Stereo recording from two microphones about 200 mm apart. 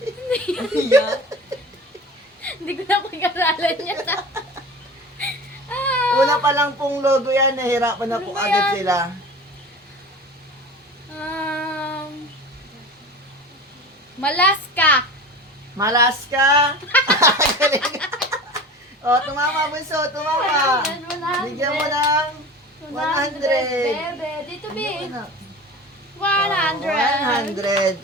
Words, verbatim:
Ano yan? Hindi ko na pag-aralan niya. Ah. Una pa lang pong logo yan, nahirapan na po agad sila. Um, Malaska. Malaska. O, tumama bunso, tumama. Bigyan mo ng one hundred. Bebe, dito B. one hundred. one hundred.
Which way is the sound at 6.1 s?
15° right (ahead or behind).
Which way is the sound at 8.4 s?
5° left (ahead or behind).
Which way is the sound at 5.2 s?
10° left (ahead or behind).